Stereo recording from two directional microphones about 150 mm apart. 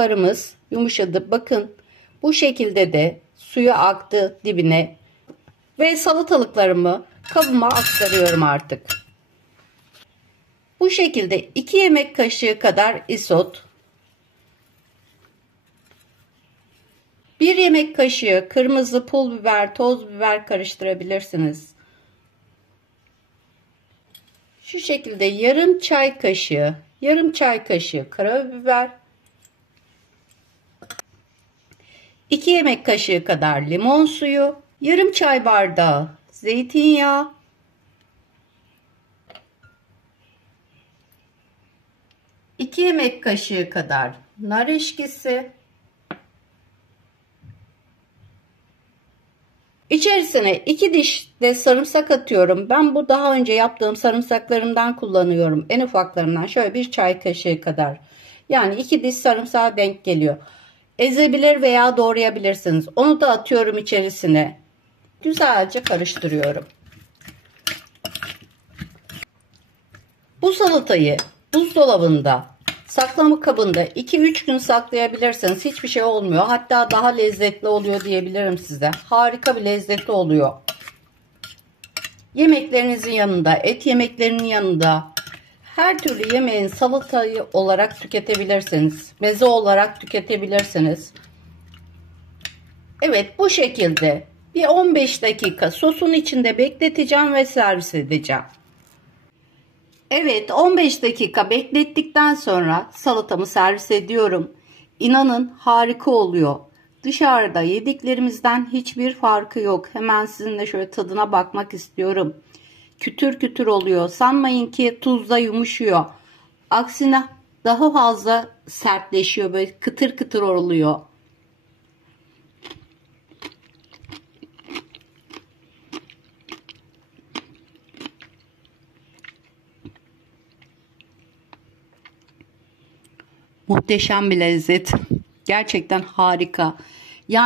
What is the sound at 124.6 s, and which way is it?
Keys jangling, 45° right (ahead or behind).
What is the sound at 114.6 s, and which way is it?
A woman's voice, 25° right (ahead or behind).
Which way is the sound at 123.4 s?
40° right (ahead or behind).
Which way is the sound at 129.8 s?
40° right (ahead or behind).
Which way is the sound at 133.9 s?
50° right (ahead or behind).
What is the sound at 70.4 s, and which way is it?
A woman's voice, 45° right (ahead or behind).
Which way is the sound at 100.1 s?
20° right (ahead or behind).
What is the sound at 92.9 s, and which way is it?
A woman's voice, 35° right (ahead or behind).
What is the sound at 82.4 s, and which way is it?
Speech, 30° right (ahead or behind).